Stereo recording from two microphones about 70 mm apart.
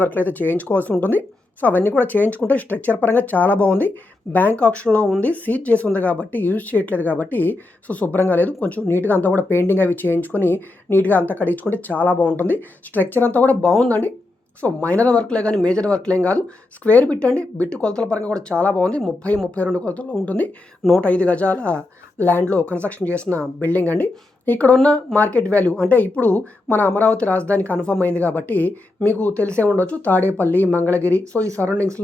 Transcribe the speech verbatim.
వర్క్లు అయితే చేయించుకోవాల్సి ఉంటుంది. సో అవన్నీ కూడా చేయించుకుంటే స్ట్రక్చర్ పరంగా చాలా బాగుంది. బ్యాంక్ ఆప్షన్లో ఉంది, సీజ్ చేసి ఉంది కాబట్టి యూజ్ చేయట్లేదు కాబట్టి సో శుభ్రంగా లేదు. కొంచెం నీట్గా అంతా కూడా పెయింటింగ్ అవి చేయించుకొని నీట్గా అంతా కడించుకుంటే చాలా బాగుంటుంది. స్ట్రక్చర్ అంతా కూడా బాగుందండి. సో మైనర్ వర్క్లే కానీ మేజర్ వర్క్లు ఏం కాదు. స్క్వేర్ బిట్ అండి, బిట్ కొలతల పరంగా కూడా చాలా బాగుంది. ముప్పై ముప్పై రెండు కొలతల్లో ఉంటుంది. నూట ఐదు గజాల ల్యాండ్లో కన్స్ట్రక్షన్ చేసిన బిల్డింగ్ అండి. ఇక్కడ ఉన్న మార్కెట్ వాల్యూ అంటే ఇప్పుడు మన అమరావతి రాజధాని కన్ఫర్మ్ అయింది కాబట్టి మీకు తెలిసే ఉండొచ్చు తాడేపల్లి, మంగళగిరి, సో ఈ సరౌండింగ్స్లో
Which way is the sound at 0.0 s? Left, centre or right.
Left.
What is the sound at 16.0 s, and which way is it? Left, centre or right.
A woman's voice, centre.